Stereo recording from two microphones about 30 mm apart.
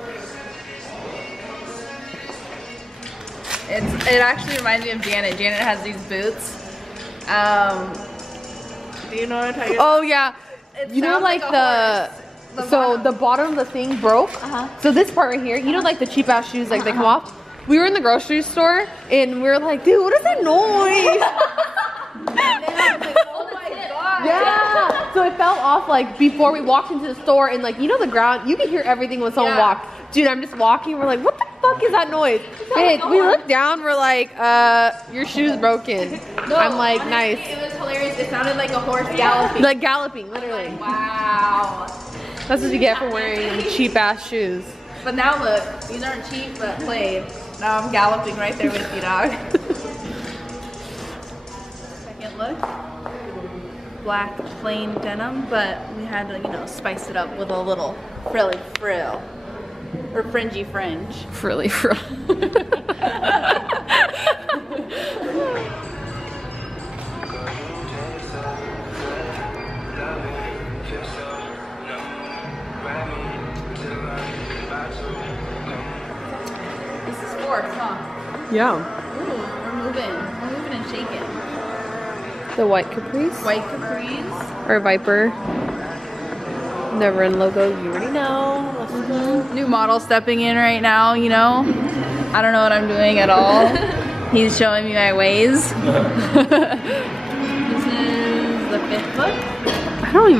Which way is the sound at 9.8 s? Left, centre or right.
Centre.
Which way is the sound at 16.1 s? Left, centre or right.
Centre.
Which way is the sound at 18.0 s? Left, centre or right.
Left.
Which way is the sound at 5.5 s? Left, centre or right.
Centre.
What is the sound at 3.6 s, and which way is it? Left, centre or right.
Speech, centre.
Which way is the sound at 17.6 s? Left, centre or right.
Centre.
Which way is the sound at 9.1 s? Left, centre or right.
Centre.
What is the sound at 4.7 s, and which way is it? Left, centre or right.
A woman's voice, left.